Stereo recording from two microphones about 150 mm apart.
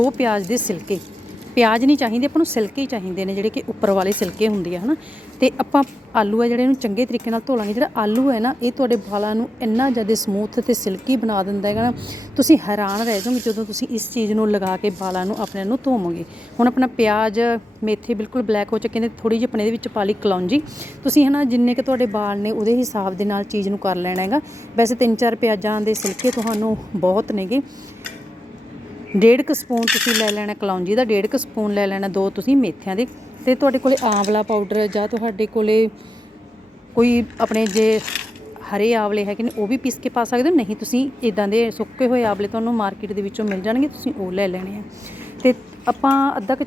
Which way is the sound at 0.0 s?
10° right (ahead or behind).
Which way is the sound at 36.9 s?
10° right (ahead or behind).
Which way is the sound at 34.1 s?
45° right (ahead or behind).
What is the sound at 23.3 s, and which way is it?
A woman's voice, 20° right (ahead or behind).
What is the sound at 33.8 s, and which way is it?
Speech, 35° right (ahead or behind).